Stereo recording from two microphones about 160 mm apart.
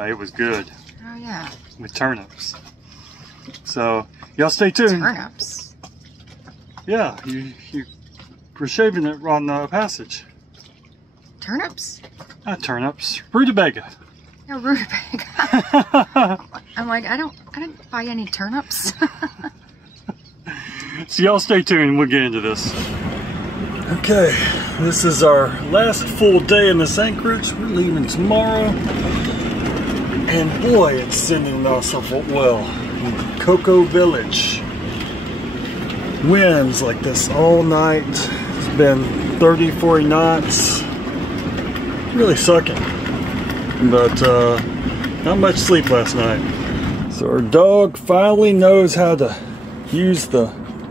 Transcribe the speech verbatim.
It was good. Oh yeah. With turnips. So y'all stay tuned. Turnips. Yeah, you you were shaving it on the passage. Turnips? Not turnips. Rutabaga. No, rutabaga. I'm like, I don't I didn't buy any turnips. So y'all stay tuned and we'll get into this. Okay, this is our last full day in this anchorage. We're leaving tomorrow. And boy, it's sending us off well in Cocoa Village. Winds like this all night. It's been thirty, forty knots. Really sucking. But uh, not much sleep last night. So our dog finally knows how to use the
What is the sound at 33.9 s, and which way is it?
Speech, 35° left (ahead or behind).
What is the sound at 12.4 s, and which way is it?
Speech, 5° right (ahead or behind).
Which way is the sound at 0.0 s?
10° right (ahead or behind).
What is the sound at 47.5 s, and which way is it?
Speech, 10° right (ahead or behind).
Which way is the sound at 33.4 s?
25° left (ahead or behind).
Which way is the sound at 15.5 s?
10° right (ahead or behind).